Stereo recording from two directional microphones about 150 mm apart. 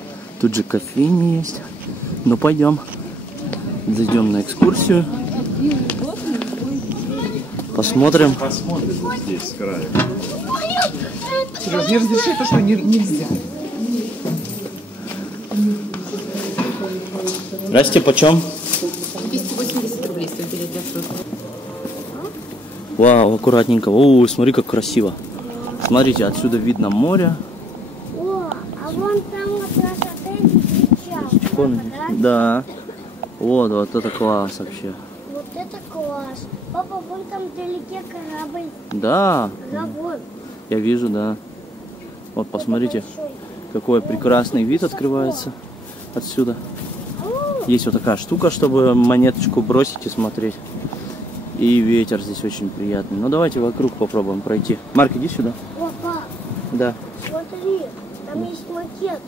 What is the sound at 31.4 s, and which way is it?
Speech, 5° left (ahead or behind).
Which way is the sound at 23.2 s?
30° left (ahead or behind).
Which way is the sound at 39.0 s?
20° left (ahead or behind).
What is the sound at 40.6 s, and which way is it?
Speech, 20° left (ahead or behind).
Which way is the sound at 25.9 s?
25° left (ahead or behind).